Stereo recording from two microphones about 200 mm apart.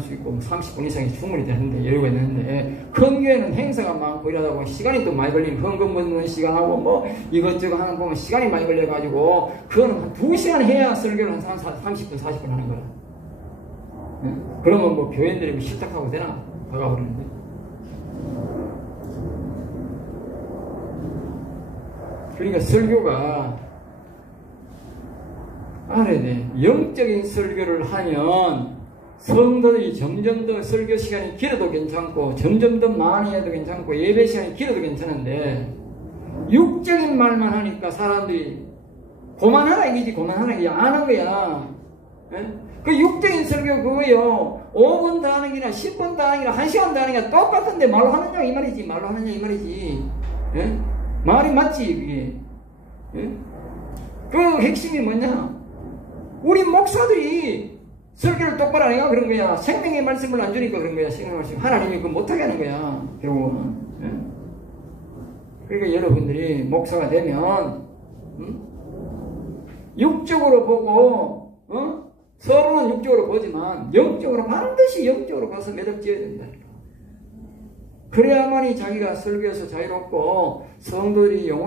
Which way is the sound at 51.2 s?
40° right (ahead or behind).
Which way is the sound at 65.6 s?
40° right (ahead or behind).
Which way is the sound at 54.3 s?
40° right (ahead or behind).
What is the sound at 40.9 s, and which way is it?
A man's voice, 40° right (ahead or behind).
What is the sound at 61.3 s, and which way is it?
A man's voice, 40° right (ahead or behind).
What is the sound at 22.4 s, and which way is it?
A man's voice, 40° right (ahead or behind).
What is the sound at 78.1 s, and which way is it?
A man's voice, 35° right (ahead or behind).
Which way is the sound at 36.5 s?
35° right (ahead or behind).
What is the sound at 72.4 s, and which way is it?
A man's voice, 40° right (ahead or behind).